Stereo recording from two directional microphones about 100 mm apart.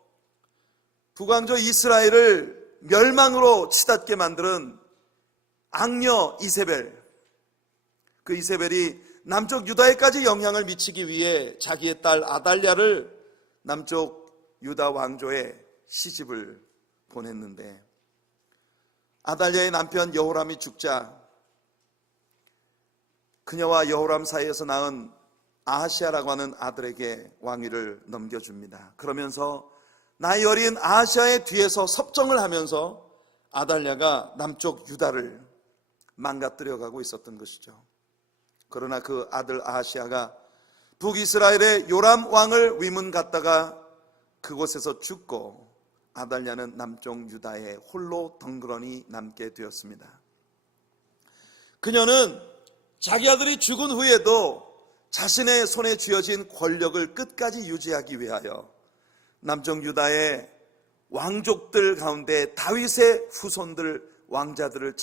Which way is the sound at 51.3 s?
40° left (ahead or behind).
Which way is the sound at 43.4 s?
35° left (ahead or behind).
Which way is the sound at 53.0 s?
75° left (ahead or behind).